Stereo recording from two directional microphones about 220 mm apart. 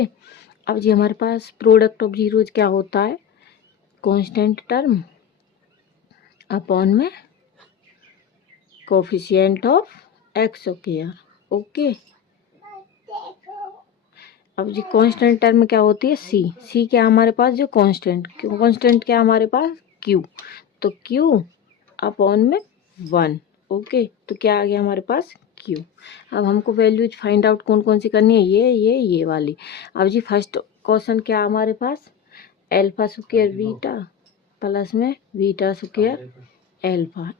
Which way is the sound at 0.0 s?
45° left (ahead or behind).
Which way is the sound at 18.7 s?
45° left (ahead or behind).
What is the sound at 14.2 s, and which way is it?
Speech, 45° left (ahead or behind).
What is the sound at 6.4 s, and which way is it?
Speech, 45° left (ahead or behind).